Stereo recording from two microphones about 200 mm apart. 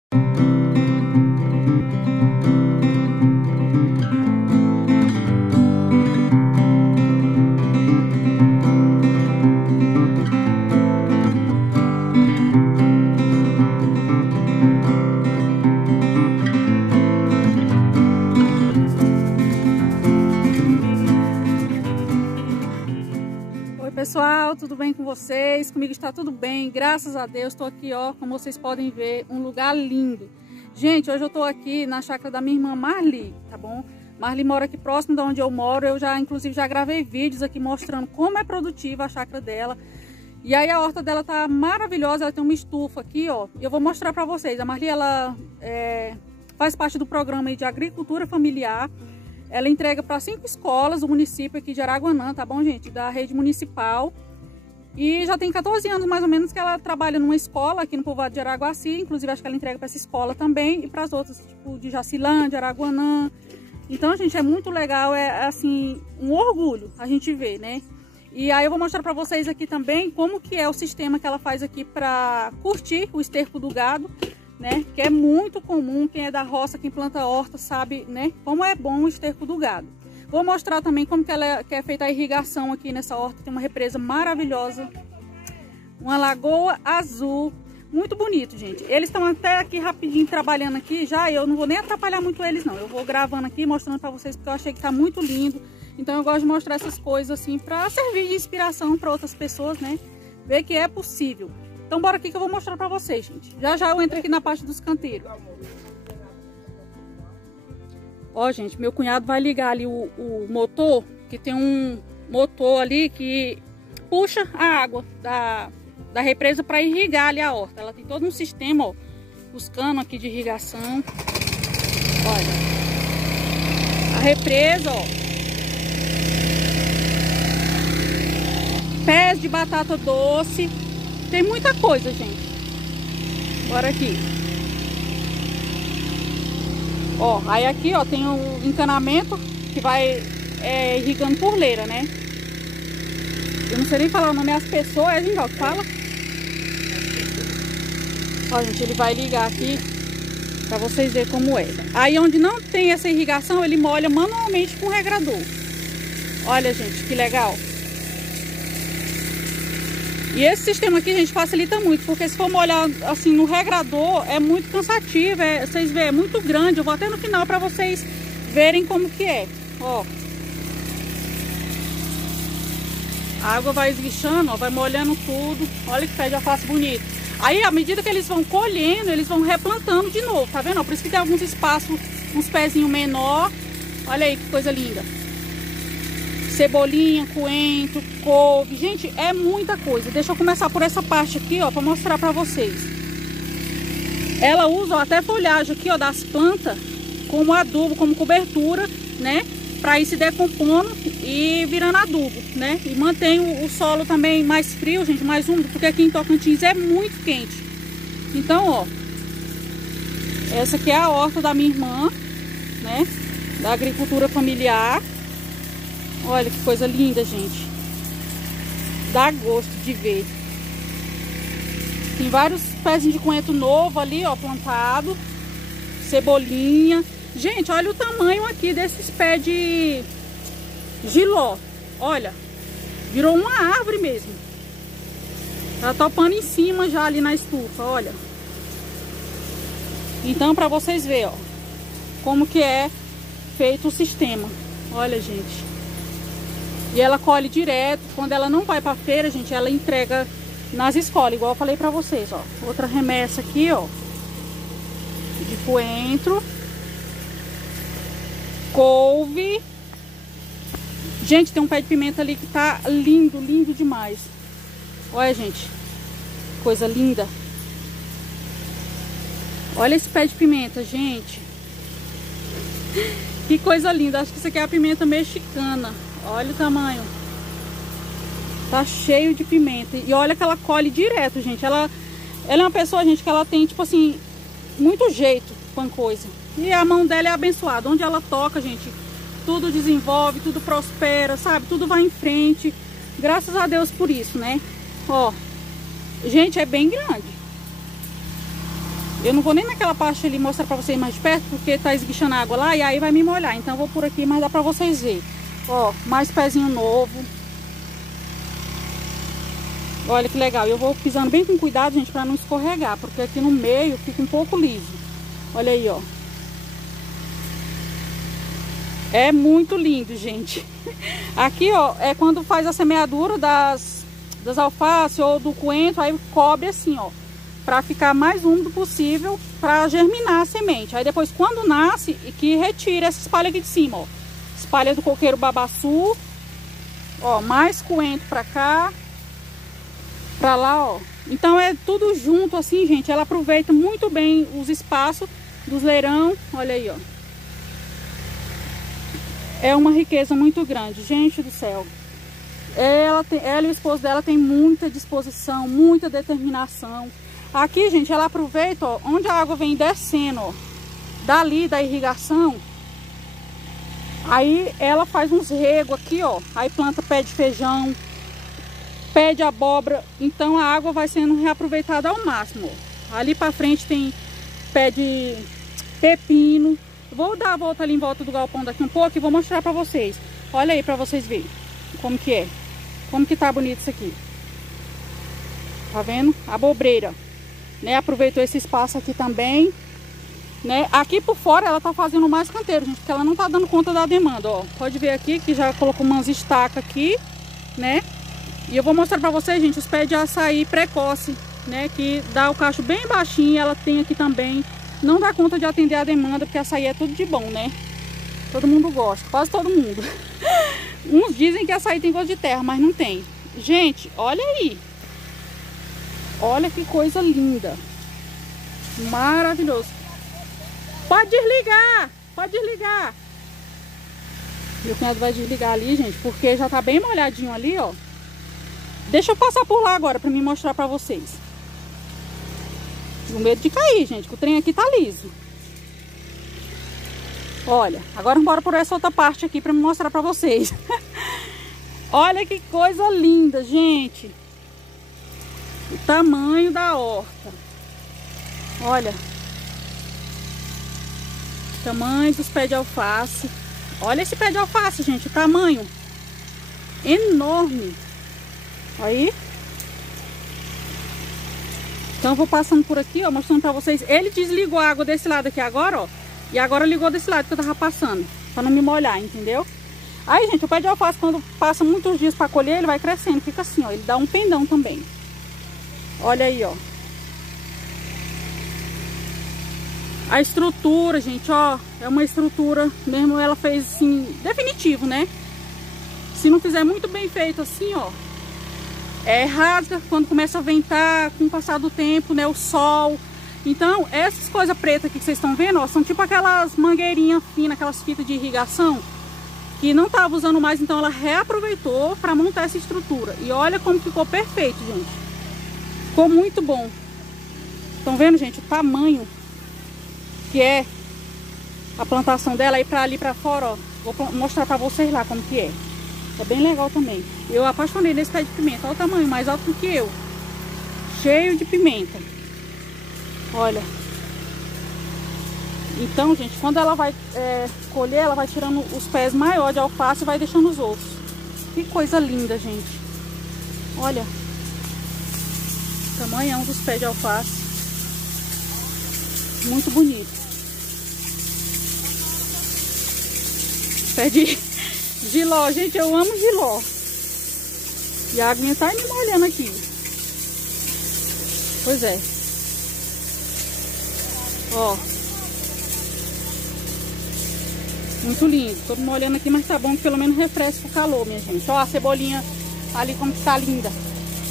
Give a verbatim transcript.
Pessoal, tudo bem com vocês? Comigo está tudo bem, graças a Deus. Estou aqui, ó, como vocês podem ver, um lugar lindo. Gente, hoje eu estou aqui na chácara da minha irmã Marli, tá bom? Marli mora aqui próximo de onde eu moro. Eu já, inclusive, já gravei vídeos aqui mostrando como é produtiva a chácara dela. E aí a horta dela tá maravilhosa, ela tem uma estufa aqui, ó. E eu vou mostrar para vocês. A Marli, ela é, faz parte do programa de agricultura familiar. Ela entrega para cinco escolas do município aqui de Araguanã, tá bom, gente? Da rede municipal. E já tem quatorze anos, mais ou menos, que ela trabalha numa escola aqui no povoado de Araguaci. Inclusive, acho que ela entrega para essa escola também. E para as outras, tipo de Jacilândia, Araguanã. Então, gente, é muito legal. É, assim, um orgulho a gente ver, né? E aí eu vou mostrar para vocês aqui também como que é o sistema que ela faz aqui para curtir o esterco do gado. Né? Que é muito comum, quem é da roça, quem planta horta, sabe, né? Como é bom o esterco do gado. Vou mostrar também como que, ela é, que é feita a irrigação aqui nessa horta. Tem uma represa maravilhosa, uma lagoa azul, muito bonito, gente. Eles estão até aqui rapidinho trabalhando aqui já. Eu não vou nem atrapalhar muito eles, não. Eu vou gravando aqui, mostrando para vocês, porque eu achei que tá muito lindo. Então eu gosto de mostrar essas coisas assim para servir de inspiração para outras pessoas, né? Ver que é possível. Então bora aqui que eu vou mostrar pra vocês, gente. Já já eu entro aqui na parte dos canteiros. Ó, gente, meu cunhado vai ligar ali o, o motor, que tem um motor ali que puxa a água da, da represa para irrigar ali a horta. Ela tem todo um sistema, ó, os canos aqui de irrigação. Olha, a represa, ó. Pés de batata doce. Tem muita coisa, gente. Bora aqui. Ó, aí aqui, ó, tem um encanamento que vai é, irrigando por leira, né? Eu não sei nem falar o nome das pessoas, é gente, ó, que fala. Ó, gente, ele vai ligar aqui pra vocês verem como é. Aí onde não tem essa irrigação, ele molha manualmente com o regrador. Olha, gente, que legal. E esse sistema aqui, gente, facilita muito, porque se for molhar assim no regrador, é muito cansativo, é, vocês veem, é muito grande. Eu vou até no final para vocês verem como que é, ó. A água vai esguichando, ó, vai molhando tudo. Olha que pé de alface bonito. Aí, à medida que eles vão colhendo, eles vão replantando de novo, tá vendo? Por isso que tem alguns espaços, uns pezinhos menor. Olha aí que coisa linda. Cebolinha, coentro, couve. Gente, é muita coisa. Deixa eu começar por essa parte aqui, ó, pra mostrar pra vocês. Ela usa, ó, até folhagem aqui, ó, das plantas como adubo, como cobertura, né? Pra ir se decompondo e virando adubo, né? E mantém o, o solo também mais frio, gente, mais úmido, porque aqui em Tocantins é muito quente. Então, ó, essa aqui é a horta da minha irmã, né? Da agricultura familiar. Olha que coisa linda, gente. Dá gosto de ver. Tem vários pezinhos de coentro novo ali, ó, plantado. Cebolinha. Gente, olha o tamanho aqui desses pés de giló. Olha, virou uma árvore mesmo. Tá topando em cima já ali na estufa, olha. Então, pra vocês verem, ó, como que é feito o sistema. Olha, gente. E ela colhe direto. Quando ela não vai pra feira, gente, ela entrega nas escolas, igual eu falei pra vocês, ó. Outra remessa aqui, ó, de coentro, couve. Gente, tem um pé de pimenta ali que tá lindo, lindo demais. Olha, gente, coisa linda. Olha esse pé de pimenta, gente. Que coisa linda. Acho que isso aqui é a pimenta mexicana. Olha o tamanho. Tá cheio de pimenta. E olha que ela colhe direto, gente. Ela, ela é uma pessoa, gente, que ela tem, tipo assim, muito jeito com a coisa. E a mão dela é abençoada. Onde ela toca, gente, tudo desenvolve, tudo prospera, sabe? Tudo vai em frente. Graças a Deus por isso, né? Ó, gente, é bem grande. Eu não vou nem naquela parte ali mostrar pra vocês mais de perto, porque tá esguichando água lá e aí vai me molhar. Então eu vou por aqui, mas dá pra vocês verem. Ó, mais pezinho novo. Olha que legal. Eu vou pisando bem com cuidado, gente, pra não escorregar, porque aqui no meio fica um pouco liso. Olha aí, ó. É muito lindo, gente. Aqui, ó, é quando faz a semeadura das, das alfaces ou do coentro, aí cobre assim, ó, pra ficar mais úmido possível, pra germinar a semente. Aí depois, quando nasce, que retira essa espalha aqui de cima, ó. Espalha do coqueiro babaçu. Ó, mais coentro pra cá. Pra lá, ó. Então é tudo junto assim, gente. Ela aproveita muito bem os espaços dos leirão. Olha aí, ó. É uma riqueza muito grande, gente do céu. Ela, tem, ela e o esposo dela tem muita disposição, muita determinação. Aqui, gente, ela aproveita, ó, onde a água vem descendo, ó, dali da irrigação. Aí ela faz uns regos aqui, ó. Aí planta pé de feijão, pé de abóbora. Então a água vai sendo reaproveitada ao máximo, ó. Ali pra frente tem pé de pepino. Vou dar a volta ali em volta do galpão daqui um pouco e vou mostrar pra vocês. Olha aí pra vocês verem como que é. Como que tá bonito isso aqui. Tá vendo? A abobreira, né? Aproveitou esse espaço aqui também, né? Aqui por fora ela tá fazendo mais canteiro, gente, porque ela não tá dando conta da demanda, ó. Pode ver aqui que já colocou umas estacas aqui, né? E eu vou mostrar pra vocês, gente, os pés de açaí precoce, né? Que dá o cacho bem baixinho. Ela tem aqui também. Não dá conta de atender a demanda, porque açaí é tudo de bom, né? Todo mundo gosta, quase todo mundo. Uns dizem que açaí tem gosto de terra, mas não tem. Gente, olha aí. Olha que coisa linda. Maravilhoso. Pode desligar, pode desligar. Meu cunhado vai desligar ali, gente, porque já tá bem molhadinho ali, ó. Deixa eu passar por lá agora pra me mostrar pra vocês. Com medo de cair, gente, que o trem aqui tá liso. Olha, agora bora por essa outra parte aqui pra me mostrar pra vocês. Olha que coisa linda, gente. O tamanho da horta. Olha. O tamanho dos pés de alface. Olha esse pé de alface, gente, o tamanho. Enorme. Aí. Então eu vou passando por aqui, ó, mostrando pra vocês. Ele desligou a água desse lado aqui agora, ó. E agora ligou desse lado que eu tava passando, pra não me molhar, entendeu? Aí, gente, o pé de alface, quando passa muitos dias pra colher, ele vai crescendo. Fica assim, ó. Ele dá um pendão também. Olha aí, ó. A estrutura, gente, ó. É uma estrutura, mesmo ela fez assim, definitivo, né? Se não fizer muito bem feito assim, ó. É, rasga quando começa a ventar, com o passar do tempo, né, o sol. Então, essas coisas pretas aqui que vocês estão vendo, ó, são tipo aquelas mangueirinhas finas, aquelas fitas de irrigação, que não tava usando mais, então ela reaproveitou para montar essa estrutura. E olha como ficou perfeito, gente. Ficou muito bom. Estão vendo, gente, o tamanho que é a plantação dela. Aí pra ali pra fora, ó, vou mostrar pra vocês lá como que é. É bem legal também. Eu apaixonei nesse pé de pimenta. Olha o tamanho, mais alto do que eu. Cheio de pimenta. Olha. Então, gente, quando ela vai é, colher, ela vai tirando os pés maiores de alface e vai deixando os outros. Que coisa linda, gente. Olha. Tamanhão dos pés de alface. Muito bonito. Pé de giló, gente, eu amo giló. E a aguinha tá me molhando aqui. Pois é. Ó. Muito lindo. Tô me molhando aqui, mas tá bom que pelo menos refresca o calor, minha gente. Ó, a cebolinha ali como que tá linda.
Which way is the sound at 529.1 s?
Centre (ahead or behind).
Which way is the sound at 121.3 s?
10° right (ahead or behind).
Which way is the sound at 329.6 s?
Centre (ahead or behind).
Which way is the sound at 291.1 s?
10° left (ahead or behind).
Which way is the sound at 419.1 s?
10° left (ahead or behind).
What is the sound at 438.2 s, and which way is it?
Speech, 10° right (ahead or behind).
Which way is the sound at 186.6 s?
Centre (ahead or behind).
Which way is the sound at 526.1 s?
Centre (ahead or behind).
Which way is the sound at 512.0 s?
5° left (ahead or behind).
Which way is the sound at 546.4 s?
15° left (ahead or behind).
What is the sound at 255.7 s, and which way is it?
Speech, centre (ahead or behind).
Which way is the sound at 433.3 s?
Centre (ahead or behind).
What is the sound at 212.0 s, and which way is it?
Speech, 5° right (ahead or behind).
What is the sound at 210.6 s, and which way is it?
Speech, centre (ahead or behind).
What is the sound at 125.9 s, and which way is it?
Vehicle, 40° right (ahead or behind).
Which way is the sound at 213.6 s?
Centre (ahead or behind).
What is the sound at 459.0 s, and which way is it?
Speech, 15° left (ahead or behind).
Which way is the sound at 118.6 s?
5° left (ahead or behind).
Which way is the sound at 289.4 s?
5° right (ahead or behind).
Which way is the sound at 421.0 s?
20° left (ahead or behind).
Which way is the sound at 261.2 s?
Centre (ahead or behind).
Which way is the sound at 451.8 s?
Centre (ahead or behind).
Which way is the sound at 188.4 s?
5° right (ahead or behind).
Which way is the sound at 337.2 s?
5° right (ahead or behind).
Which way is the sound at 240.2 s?
Centre (ahead or behind).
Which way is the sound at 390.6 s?
Centre (ahead or behind).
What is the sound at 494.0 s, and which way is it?
Speech, centre (ahead or behind).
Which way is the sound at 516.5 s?
20° left (ahead or behind).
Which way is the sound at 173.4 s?
Centre (ahead or behind).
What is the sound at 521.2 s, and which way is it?
Speech, 5° left (ahead or behind).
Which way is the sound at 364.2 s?
10° left (ahead or behind).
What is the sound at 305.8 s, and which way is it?
Speech, 5° right (ahead or behind).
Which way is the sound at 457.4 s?
15° left (ahead or behind).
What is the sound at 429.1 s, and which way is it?
Speech, centre (ahead or behind).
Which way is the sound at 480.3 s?
5° left (ahead or behind).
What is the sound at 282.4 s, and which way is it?
Speech, centre (ahead or behind).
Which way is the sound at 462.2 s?
15° left (ahead or behind).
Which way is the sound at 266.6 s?
Centre (ahead or behind).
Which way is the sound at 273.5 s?
5° left (ahead or behind).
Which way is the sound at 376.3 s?
15° left (ahead or behind).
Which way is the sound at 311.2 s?
15° left (ahead or behind).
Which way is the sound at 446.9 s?
5° left (ahead or behind).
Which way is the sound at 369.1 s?
5° left (ahead or behind).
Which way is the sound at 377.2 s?
15° left (ahead or behind).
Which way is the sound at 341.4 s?
Centre (ahead or behind).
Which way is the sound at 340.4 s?
5° left (ahead or behind).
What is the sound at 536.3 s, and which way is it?
Speech, centre (ahead or behind).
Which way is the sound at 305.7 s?
15° right (ahead or behind).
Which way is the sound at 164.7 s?
5° left (ahead or behind).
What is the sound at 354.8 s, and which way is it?
Speech, 15° left (ahead or behind).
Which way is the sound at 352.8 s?
15° left (ahead or behind).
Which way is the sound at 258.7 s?
Centre (ahead or behind).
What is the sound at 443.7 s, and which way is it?
Speech, 35° left (ahead or behind).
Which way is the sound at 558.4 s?
30° left (ahead or behind).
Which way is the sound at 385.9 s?
5° right (ahead or behind).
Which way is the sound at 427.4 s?
15° left (ahead or behind).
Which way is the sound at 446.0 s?
15° left (ahead or behind).